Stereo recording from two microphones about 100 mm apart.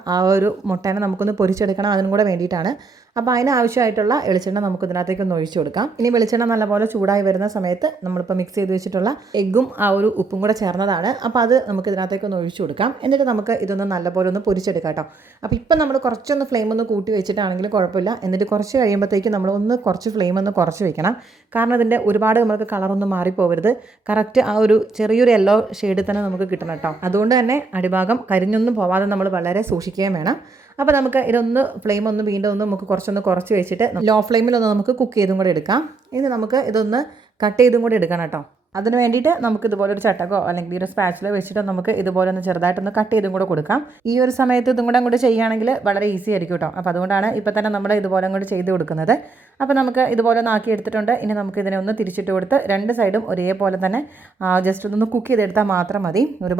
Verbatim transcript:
ആ ഒരു മുട്ടേനെ നമുക്കൊന്ന് പൊരിച്ചെടുക്കണം, അതിനും കൂടെ വേണ്ടിയിട്ടാണ്. അപ്പോൾ അതിനാവശ്യമായിട്ടുള്ള വെളിച്ചെണ്ണ നമുക്ക് ഇതിനകത്തേക്കൊന്ന് ഒഴിച്ചു കൊടുക്കാം. ഇനി വെളിച്ചെണ്ണ നല്ലപോലെ ചൂടായി വരുന്ന സമയത്ത് നമ്മളിപ്പോൾ മിക്സ് ചെയ്ത് വെച്ചിട്ടുള്ള എഗ്ഗും ആ ഒരു ഉപ്പും കൂടെ ചേർന്നതാണ്. അപ്പോൾ അത് നമുക്ക് ഇതിനകത്തേക്കൊന്ന് ഒഴിച്ചു കൊടുക്കാം. എന്നിട്ട് നമുക്ക് ഇതൊന്ന് നല്ലപോലെ ഒന്ന് പൊരിച്ചെടുക്കാം കേട്ടോ. അപ്പോൾ ഇപ്പം നമ്മൾ കുറച്ചൊന്ന് ഫ്ലെയിം ഒന്ന് കൂട്ടി വെച്ചിട്ടാണെങ്കിലും കുഴപ്പമില്ല. എന്നിട്ട് കുറച്ച് കഴിയുമ്പോഴത്തേക്ക് നമ്മൾ ഒന്ന് കുറച്ച് ഫ്ലെയിം ഒന്ന് കുറച്ച് വെക്കണം. കാരണം ഇതിൻ്റെ ഒരുപാട് നമുക്ക് കളറൊന്നും മാറിപ്പോകരുത്. കറക്റ്റ് ആ ഒരു ചെറിയൊരു യെല്ലോ ഷെയ്ഡിൽ തന്നെ നമുക്ക് കിട്ടണം കേട്ടോ. അതുകൊണ്ട് തന്നെ അടിഭാഗം കരിഞ്ഞൊന്നും പോവാതെ നമ്മൾ വളരെ സൂക്ഷിക്കുകയും വേണം. അപ്പോൾ നമുക്ക് ഇതൊന്ന് ഫ്ലെയിം ഒന്ന് വീണ്ടും ഒന്ന് നമുക്ക് കുറച്ചൊന്ന് കുറച്ച് വെച്ചിട്ട് ലോ ഫ്ലെയിമിലൊന്ന് നമുക്ക് കുക്ക് ചെയ്തും കൂടെ എടുക്കാം. ഇനി നമുക്ക് ഇതൊന്ന് കട്ട് ചെയ്തും കൂടെ എടുക്കണം കേട്ടോ. അതിന് വേണ്ടിയിട്ട് നമുക്ക് ഇതുപോലെ ഒരു ചട്ടക്കോ അല്ലെങ്കിൽ ഒരു സ്പാച്ചിലോ വെച്ചിട്ട് നമുക്ക് ഇതുപോലെ ഒന്ന് ചെറുതായിട്ടൊന്ന് കട്ട് ചെയ്തും കൂടെ കൊടുക്കാം. ഈ ഒരു സമയത്ത് ഇതും കൂടെ അങ്ങോട്ട് ചെയ്യുകയാണെങ്കിൽ വളരെ ഈസി ആയിരിക്കും കേട്ടോ. അപ്പോൾ അതുകൊണ്ടാണ് ഇപ്പോൾ തന്നെ നമ്മൾ ഇതുപോലെ അങ്ങോട്ട് ചെയ്ത് കൊടുക്കുന്നത്. അപ്പോൾ നമുക്ക് ഇതുപോലെ ഒന്ന് ആക്കി എടുത്തിട്ടുണ്ട്. ഇനി നമുക്ക് ഇതിനെ ഒന്ന് തിരിച്ചിട്ട് കൊടുത്ത് രണ്ട് സൈഡും ഒരേപോലെ തന്നെ ജസ്റ്റ് ഒന്ന് കുക്ക് ചെയ്തെടുത്താൽ മാത്രം മതി. ഒരു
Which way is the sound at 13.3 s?
30° right (ahead or behind).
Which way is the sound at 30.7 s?
25° right (ahead or behind).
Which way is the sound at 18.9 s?
35° right (ahead or behind).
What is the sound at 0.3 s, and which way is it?
Speech, 25° right (ahead or behind).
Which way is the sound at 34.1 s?
35° right (ahead or behind).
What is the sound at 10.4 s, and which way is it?
A woman's voice, 40° right (ahead or behind).